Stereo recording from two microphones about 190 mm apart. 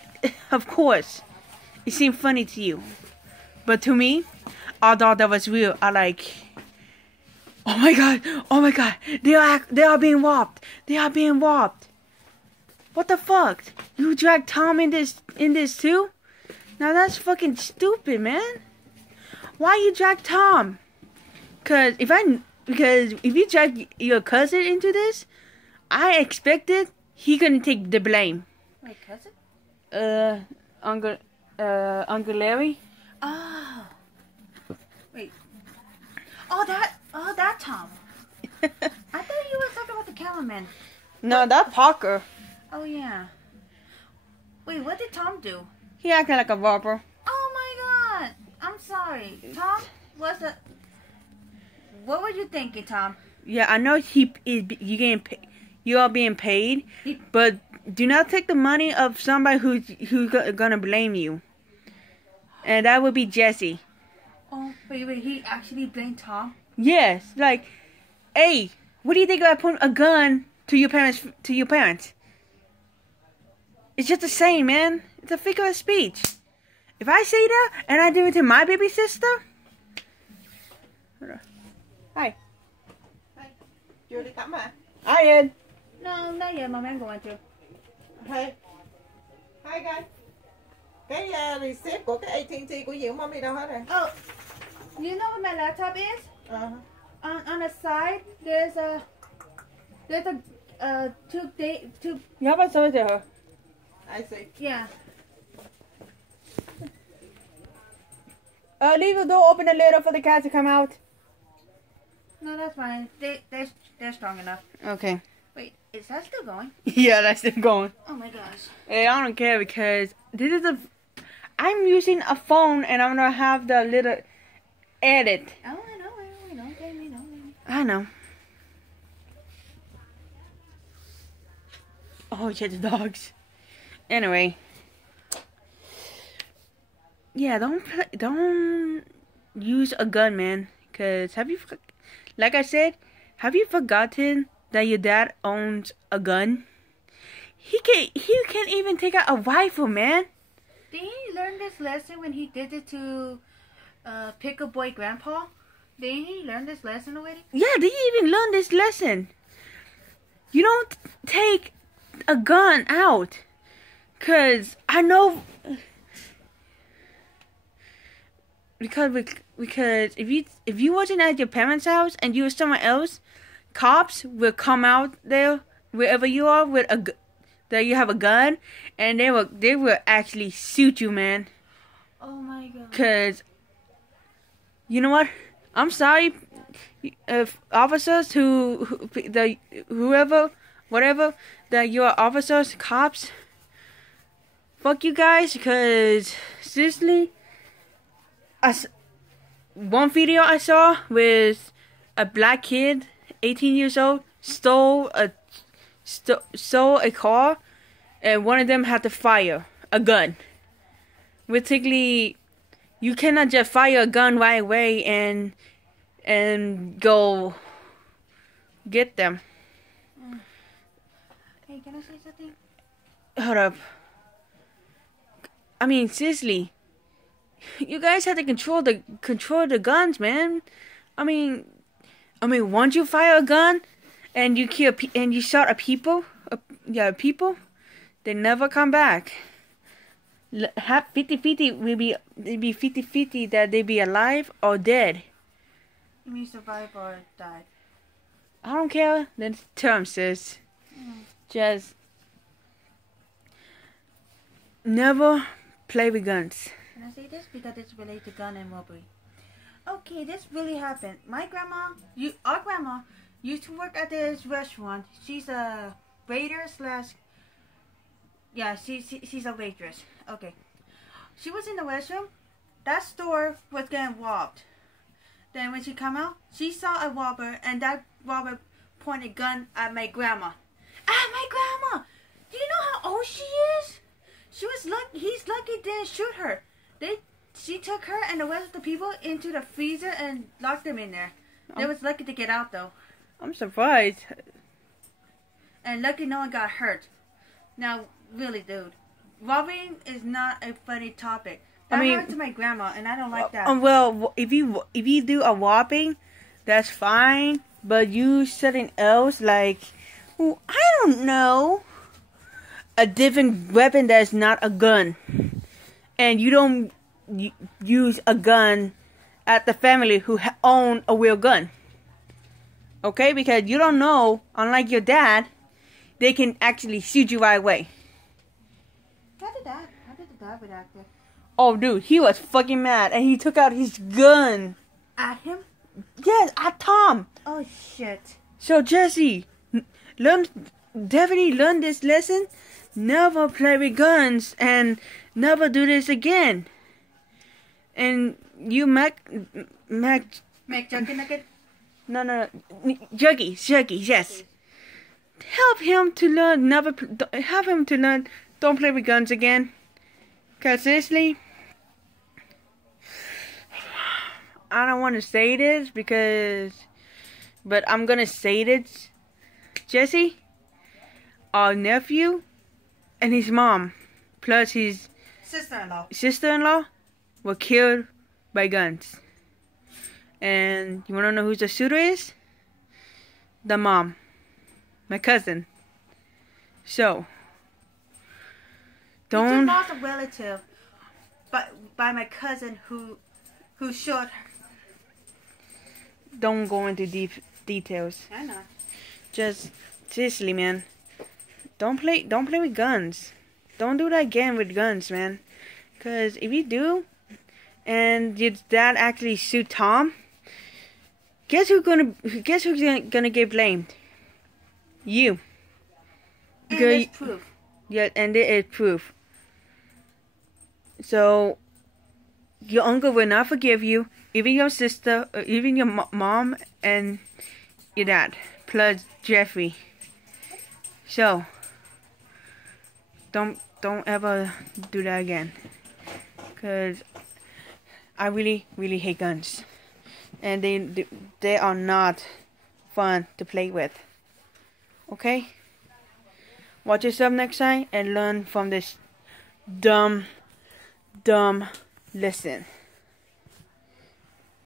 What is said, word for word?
Of course, it seemed funny to you. But to me, I thought that was real. I like, oh my god, oh my god, they are, they are being robbed. They are being robbed. What the fuck? You dragged Tom in this, in this too? Now that's fucking stupid, man. Why you drag Tom? Cause if I, because if you drag your cousin into this, I expected he gonna take the blame. My cousin? Uh, Uncle, uh, Uncle Larry. Oh. Wait. Oh, that, oh, that Tom. I thought you were talking about the cameraman. No, that Parker. Oh, yeah. Wait, what did Tom do? He acted like a robber. Oh, my God. I'm sorry. Tom, what's a... What were you thinking, Tom? Yeah, I know he is. You getting paid. You are being paid, he, but do not take the money of somebody who's who's gonna blame you. And that would be Jesse. Oh, wait, wait. He actually blamed Tom? Yes. Like, hey, what do you think about putting a gun to your parents? To your parents? It's just the same, man. It's a figure of speech. If I say that and I do it to my baby sister. Hi. Hi. Chưa đi tắm à? I did. No, not yet. Mom, I'm going to. Hey. Hi, guys. Cái uh, receipt của cái A T and T của Diệu Mommy đâu hết rồi? Oh, you know what my laptop is? Uh-huh. On on the side, there's a there's a uh two day two. You have show it to her. I see. Yeah. Uh, leave the door open a little for the cat to come out. No, that's fine. They they they're strong enough. Okay. Wait, is that still going? Yeah, that's still going. Oh my gosh. Hey, I don't care because this is a. I'm using a phone and I'm gonna have the little edit. Oh, I know, I know, I know, I know. I know. Oh, yeah, the dogs. Anyway. Yeah, don't play, don't use a gun, man. Cause have you, like I said, have you forgotten that your dad owns a gun? He can he can't even take out a rifle, man. Did he learn this lesson when he did it to uh, Pickle Boy Grandpa? Did he learn this lesson already? Yeah, did he even learn this lesson? You don't take a gun out. Cause I know. Because because if you if you wasn't at your parents' house and you were somewhere else, cops will come out there wherever you are with a that you have a gun, and they will they will actually shoot you, man. Oh my god. Cause you know what? I'm sorry, if officers who, who the whoever whatever that you are officers, cops. Fuck you guys, because seriously. I, one video I saw with a black kid, eighteen years old, stole a st stole a car, and one of them had to fire a gun. Basically, you cannot just fire a gun right away and and go get them. Mm. Hey, can I say something? Hold up. I mean, seriously. You guys have to control the control the guns, man. I mean, I mean, once you fire a gun and you kill and you shot a people, a, yeah, people, they never come back. Have fifty fifty will be it be fifty fifty that they be alive or dead. You mean survive or die? I don't care. The term says mm. just never play with guns. Can I say this? Because it's related to gun and robbery. Okay, this really happened. My grandma, you, our grandma, used to work at this restaurant. She's a waiter slash, yeah, she, she, she's a waitress. Okay. She was in the restroom. That store was getting robbed. Then when she come out, she saw a robber, and that robber pointed a gun at my grandma. Ah, my grandma! Do you know how old she is? She was lucky. He's lucky they didn't shoot her. They, she took her and the rest of the people into the freezer and locked them in there. They was lucky to get out though. I'm surprised. And lucky no one got hurt. Now, really, dude, robbing is not a funny topic. That I mean, happened to my grandma, and I don't like that. Um, well, if you if you do a robbing, that's fine. But you something else like, well, I don't know, a different weapon that's not a gun, and you don't use a gun at the family who own a real gun. Okay, because you don't know. Unlike your dad, they can actually shoot you right away. How did that? How did the dad react? Oh, dude, he was fucking mad, and he took out his gun. At him? Yes, at Tom. Oh, shit. So, Jesse, learn, definitely learn this lesson. Never play with guns, and never do this again. And you, Mac... Mac... Mac Juggy Nugget? No, no, no. Juggy, Juggy, yes. Help him to learn, never... Help him to learn, don't play with guns again. Because, seriously... I don't want to say this because, but I'm gonna say this. Jesse, our nephew, and his mom, plus his sister-in-law, sister-in-law, were killed by guns. And you wanna know who the shooter is? The mom, my cousin. So, don't. We just lost a relative, but by my cousin who, who shot her. Don't go into deep details. I know. Just seriously, man. Don't play. Don't play with guns. Don't do that again with guns, man. Cause if you do, and your dad actually shoot Tom, guess who's gonna? Guess who's gonna, gonna get blamed? You. And there's proof. Yeah, and there is proof. So your uncle will not forgive you. Even your sister, or even your mo mom and your dad, plus Jeffrey. So, don't don't ever do that again, cause I really really hate guns, and they they are not fun to play with. Okay, watch yourself next time and learn from this dumb dumb lesson.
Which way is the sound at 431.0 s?
5° left (ahead or behind).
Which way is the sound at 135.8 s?
5° right (ahead or behind).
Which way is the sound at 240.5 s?
Centre (ahead or behind).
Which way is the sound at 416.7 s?
5° left (ahead or behind).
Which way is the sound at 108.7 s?
45° right (ahead or behind).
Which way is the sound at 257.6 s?
5° right (ahead or behind).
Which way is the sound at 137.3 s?
5° left (ahead or behind).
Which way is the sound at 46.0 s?
5° left (ahead or behind).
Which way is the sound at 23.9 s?
Centre (ahead or behind).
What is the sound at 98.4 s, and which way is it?
A child's voice, 25° right (ahead or behind).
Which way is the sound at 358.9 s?
Centre (ahead or behind).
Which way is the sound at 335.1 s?
10° right (ahead or behind).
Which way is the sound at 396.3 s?
5° left (ahead or behind).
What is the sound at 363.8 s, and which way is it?
Speech, centre (ahead or behind).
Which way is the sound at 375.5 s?
5° right (ahead or behind).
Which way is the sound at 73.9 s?
Centre (ahead or behind).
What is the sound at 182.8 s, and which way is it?
Speech, centre (ahead or behind).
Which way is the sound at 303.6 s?
5° left (ahead or behind).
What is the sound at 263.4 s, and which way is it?
Speech, 5° right (ahead or behind).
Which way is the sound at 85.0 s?
35° right (ahead or behind).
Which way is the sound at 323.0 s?
Centre (ahead or behind).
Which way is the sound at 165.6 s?
5° right (ahead or behind).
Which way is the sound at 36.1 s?
Centre (ahead or behind).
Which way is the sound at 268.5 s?
5° right (ahead or behind).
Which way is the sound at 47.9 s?
10° right (ahead or behind).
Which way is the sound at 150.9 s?
10° right (ahead or behind).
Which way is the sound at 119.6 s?
5° left (ahead or behind).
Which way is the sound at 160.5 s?
5° left (ahead or behind).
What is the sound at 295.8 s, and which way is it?
A woman's voice, 5° right (ahead or behind).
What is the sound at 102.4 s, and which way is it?
Speech, 35° right (ahead or behind).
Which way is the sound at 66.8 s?
5° left (ahead or behind).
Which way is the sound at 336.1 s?
5° left (ahead or behind).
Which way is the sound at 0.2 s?
5° left (ahead or behind).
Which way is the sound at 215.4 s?
5° left (ahead or behind).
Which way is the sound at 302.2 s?
10° right (ahead or behind).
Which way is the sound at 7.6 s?
Centre (ahead or behind).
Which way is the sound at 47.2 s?
10° right (ahead or behind).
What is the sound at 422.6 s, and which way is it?
Speech, 10° left (ahead or behind).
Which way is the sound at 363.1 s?
15° right (ahead or behind).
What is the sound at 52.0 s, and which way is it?
Speech, 5° right (ahead or behind).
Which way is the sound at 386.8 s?
5° left (ahead or behind).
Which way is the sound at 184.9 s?
5° left (ahead or behind).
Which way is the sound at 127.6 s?
5° right (ahead or behind).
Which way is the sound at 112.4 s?
25° right (ahead or behind).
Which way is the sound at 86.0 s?
25° right (ahead or behind).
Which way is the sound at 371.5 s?
5° left (ahead or behind).